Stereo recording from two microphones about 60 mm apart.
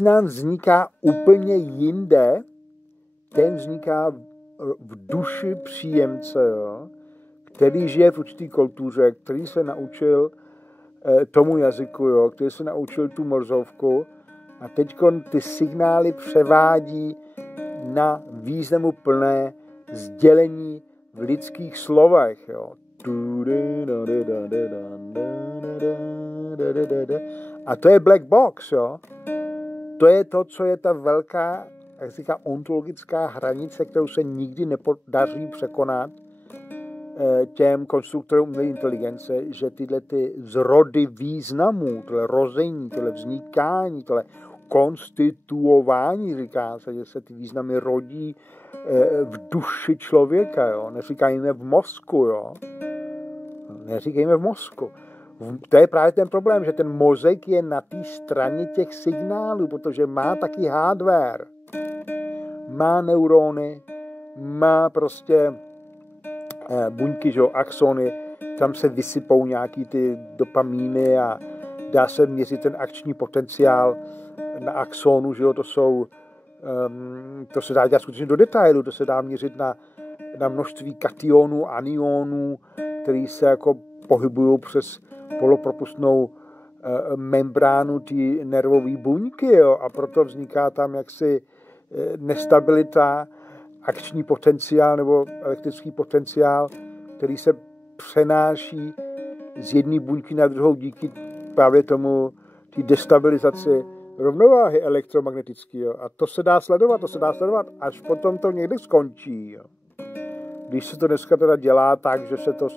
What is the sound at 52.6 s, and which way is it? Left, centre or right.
Guitar, left.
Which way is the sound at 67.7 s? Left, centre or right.
Left.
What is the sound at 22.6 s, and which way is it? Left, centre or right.
Music, left.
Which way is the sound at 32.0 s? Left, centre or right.
Left.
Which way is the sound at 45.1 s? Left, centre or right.
Left.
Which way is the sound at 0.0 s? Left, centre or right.
Left.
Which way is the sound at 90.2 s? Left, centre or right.
Left.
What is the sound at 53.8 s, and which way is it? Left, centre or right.
Speech, left.